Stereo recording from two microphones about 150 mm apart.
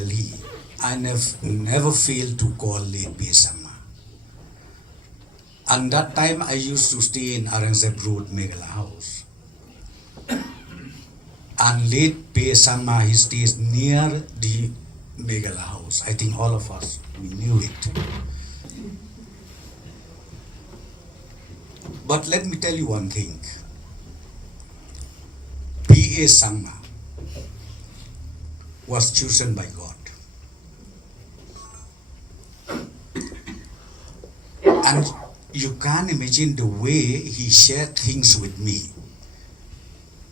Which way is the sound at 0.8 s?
65° right (ahead or behind).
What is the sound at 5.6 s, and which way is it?
Speech, 65° right (ahead or behind).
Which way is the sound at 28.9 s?
65° right (ahead or behind).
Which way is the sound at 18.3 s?
65° right (ahead or behind).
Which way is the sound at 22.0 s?
65° right (ahead or behind).